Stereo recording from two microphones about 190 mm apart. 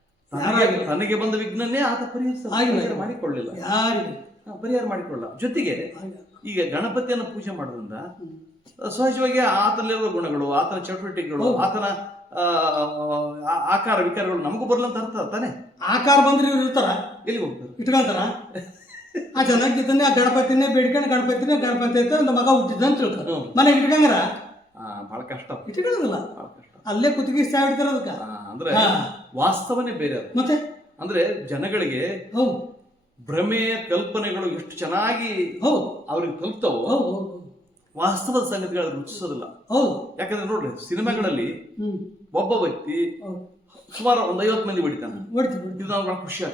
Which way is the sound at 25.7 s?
20° left (ahead or behind).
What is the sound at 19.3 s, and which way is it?
A woman's voice, 20° left (ahead or behind).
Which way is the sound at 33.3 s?
10° right (ahead or behind).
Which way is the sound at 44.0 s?
10° right (ahead or behind).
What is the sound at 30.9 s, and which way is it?
A man's voice, 10° right (ahead or behind).